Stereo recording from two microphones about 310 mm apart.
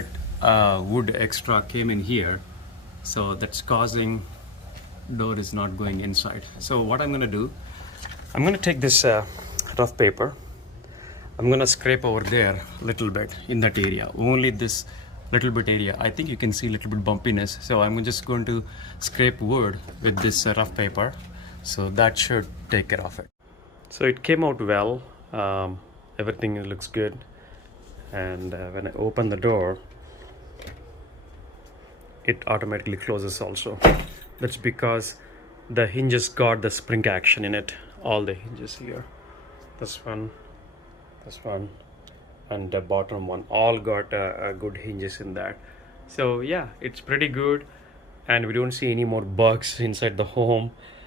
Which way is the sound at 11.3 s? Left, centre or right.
Centre.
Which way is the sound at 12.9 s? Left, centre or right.
Centre.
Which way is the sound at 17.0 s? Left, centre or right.
Centre.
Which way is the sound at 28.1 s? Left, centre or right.
Centre.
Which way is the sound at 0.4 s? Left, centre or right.
Centre.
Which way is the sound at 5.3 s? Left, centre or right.
Centre.